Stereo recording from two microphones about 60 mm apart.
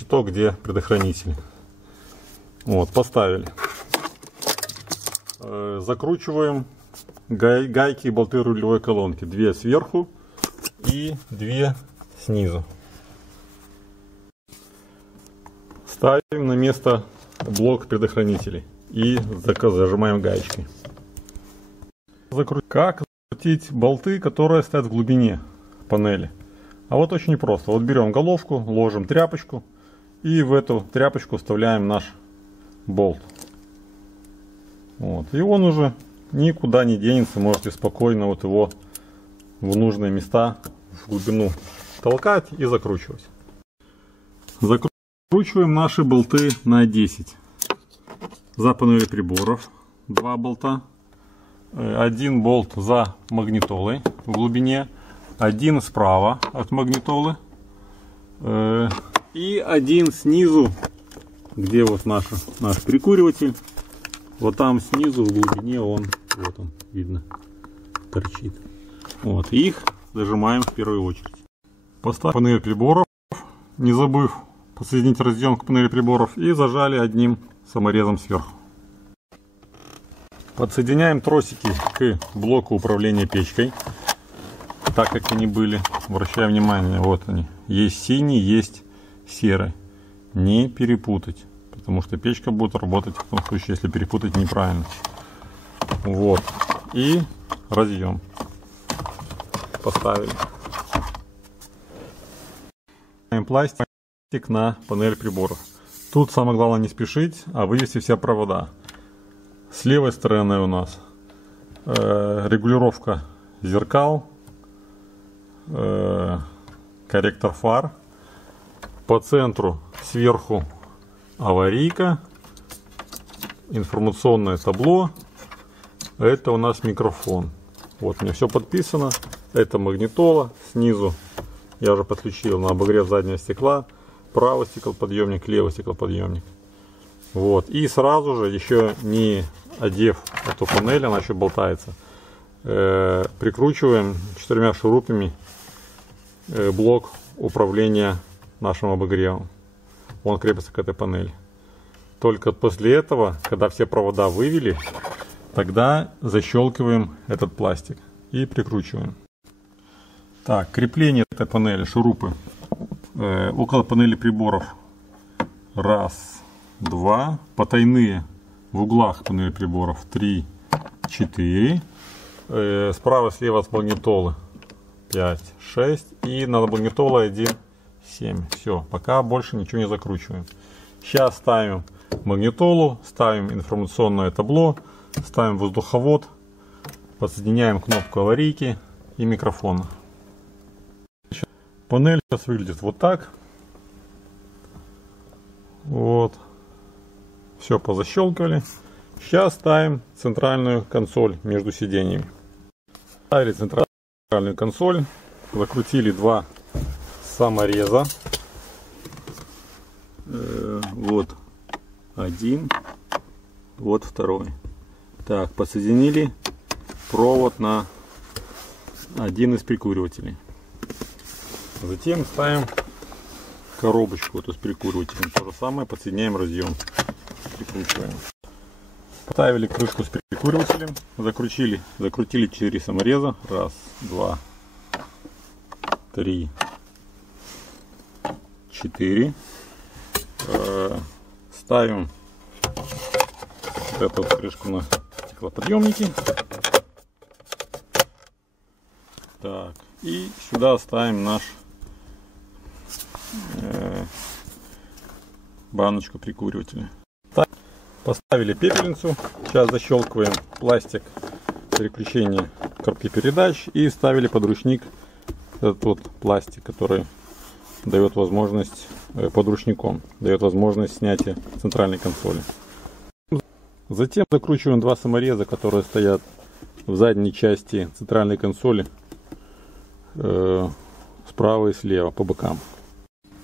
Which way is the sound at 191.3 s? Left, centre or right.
Centre.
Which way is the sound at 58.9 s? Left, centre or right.
Centre.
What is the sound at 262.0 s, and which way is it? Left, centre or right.
Speech, centre.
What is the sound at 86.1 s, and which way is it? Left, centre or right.
Speech, centre.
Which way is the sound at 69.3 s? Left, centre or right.
Centre.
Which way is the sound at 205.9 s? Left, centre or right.
Centre.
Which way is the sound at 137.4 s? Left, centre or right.
Centre.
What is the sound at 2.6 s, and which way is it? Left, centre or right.
Speech, right.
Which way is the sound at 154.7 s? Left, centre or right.
Right.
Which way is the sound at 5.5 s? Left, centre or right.
Right.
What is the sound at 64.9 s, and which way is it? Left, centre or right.
Speech, centre.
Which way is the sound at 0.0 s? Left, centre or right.
Centre.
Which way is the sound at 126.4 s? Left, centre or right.
Centre.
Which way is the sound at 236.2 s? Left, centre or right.
Centre.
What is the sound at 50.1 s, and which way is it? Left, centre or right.
Speech, centre.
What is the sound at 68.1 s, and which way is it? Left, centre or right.
Speech, centre.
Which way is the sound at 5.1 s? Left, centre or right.
Right.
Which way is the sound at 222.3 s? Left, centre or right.
Centre.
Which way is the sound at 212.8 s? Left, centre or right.
Centre.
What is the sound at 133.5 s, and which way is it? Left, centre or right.
Speech, centre.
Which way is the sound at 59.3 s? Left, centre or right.
Centre.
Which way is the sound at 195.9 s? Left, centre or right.
Centre.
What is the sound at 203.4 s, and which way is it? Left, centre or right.
Speech, centre.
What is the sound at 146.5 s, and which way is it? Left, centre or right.
Speech, centre.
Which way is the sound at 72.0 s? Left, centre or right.
Centre.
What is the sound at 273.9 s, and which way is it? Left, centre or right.
Speech, centre.